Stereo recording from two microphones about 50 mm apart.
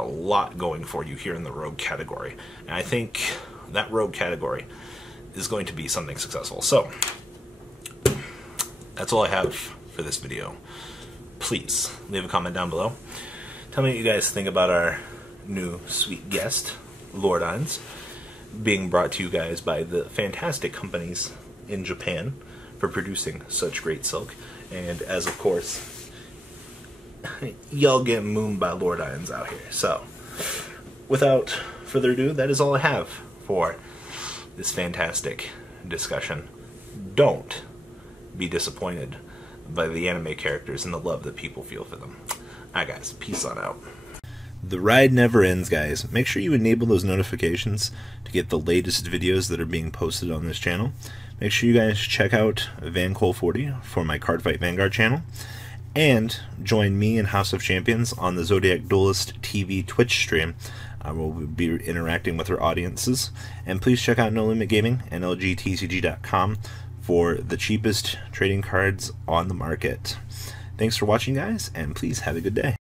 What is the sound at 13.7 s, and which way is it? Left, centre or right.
Speech, right.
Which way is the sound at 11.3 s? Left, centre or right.
Centre.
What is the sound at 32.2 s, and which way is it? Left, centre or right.
Speech, centre.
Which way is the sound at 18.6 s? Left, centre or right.
Right.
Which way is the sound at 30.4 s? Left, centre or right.
Centre.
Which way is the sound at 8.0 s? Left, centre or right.
Centre.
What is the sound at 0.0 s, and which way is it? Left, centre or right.
Speech, centre.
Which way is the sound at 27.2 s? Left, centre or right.
Right.